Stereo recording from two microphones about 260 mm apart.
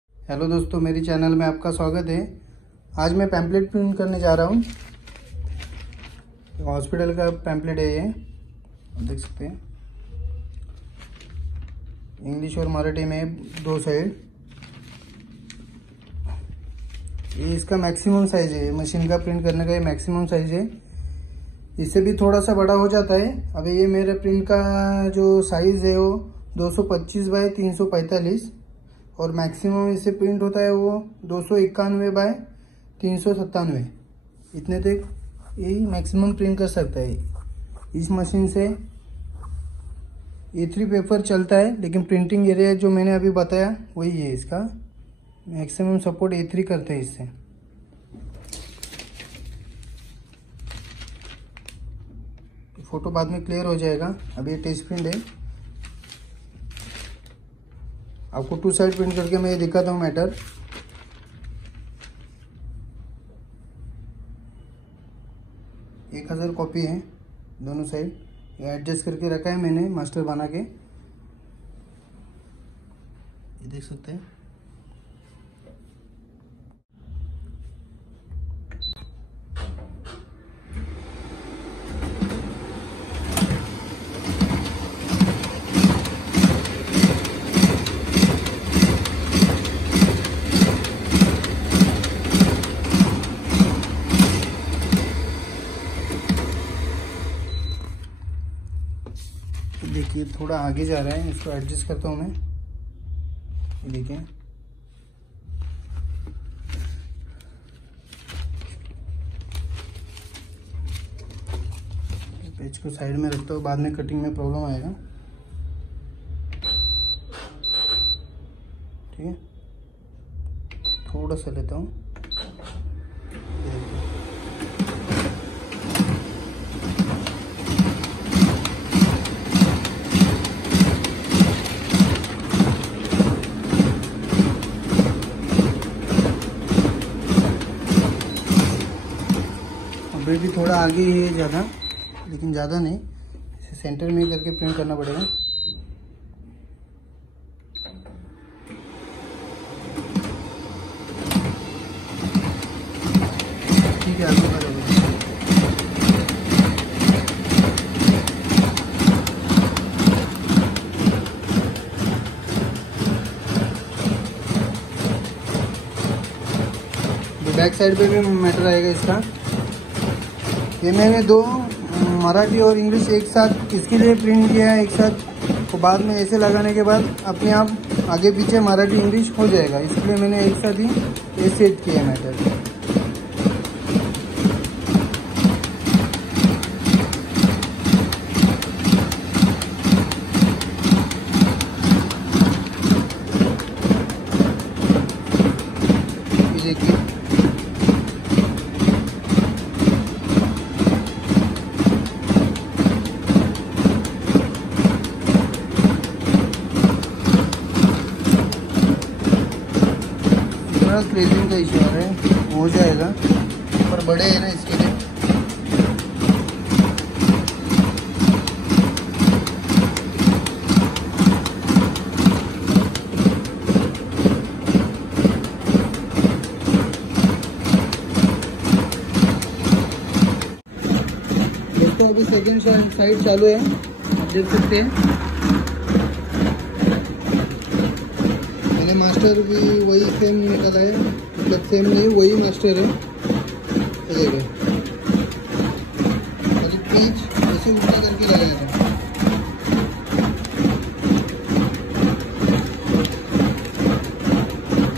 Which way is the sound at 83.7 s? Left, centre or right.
Centre.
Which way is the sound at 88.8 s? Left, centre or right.
Left.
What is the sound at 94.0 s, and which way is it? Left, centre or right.
Vehicle, left.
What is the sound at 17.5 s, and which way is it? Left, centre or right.
Speech, centre.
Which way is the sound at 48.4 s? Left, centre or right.
Left.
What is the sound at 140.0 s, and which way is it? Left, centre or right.
Speech, centre.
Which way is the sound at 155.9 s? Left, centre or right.
Left.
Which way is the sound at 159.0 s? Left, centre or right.
Centre.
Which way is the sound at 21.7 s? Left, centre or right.
Centre.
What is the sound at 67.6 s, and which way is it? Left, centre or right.
Speech, centre.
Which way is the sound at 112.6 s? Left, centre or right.
Centre.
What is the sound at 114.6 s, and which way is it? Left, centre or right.
A man's voice, centre.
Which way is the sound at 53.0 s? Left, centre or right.
Centre.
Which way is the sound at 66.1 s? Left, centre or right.
Centre.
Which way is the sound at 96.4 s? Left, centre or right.
Left.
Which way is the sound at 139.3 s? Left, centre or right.
Centre.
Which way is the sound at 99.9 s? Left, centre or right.
Centre.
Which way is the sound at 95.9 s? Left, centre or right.
Left.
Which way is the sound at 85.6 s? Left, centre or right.
Centre.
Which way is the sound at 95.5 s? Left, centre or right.
Left.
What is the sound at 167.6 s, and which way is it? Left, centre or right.
Speech, centre.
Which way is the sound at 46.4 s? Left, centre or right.
Centre.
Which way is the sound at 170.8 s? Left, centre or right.
Centre.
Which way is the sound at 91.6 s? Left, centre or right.
Left.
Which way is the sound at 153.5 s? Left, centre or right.
Left.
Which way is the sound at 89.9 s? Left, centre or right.
Left.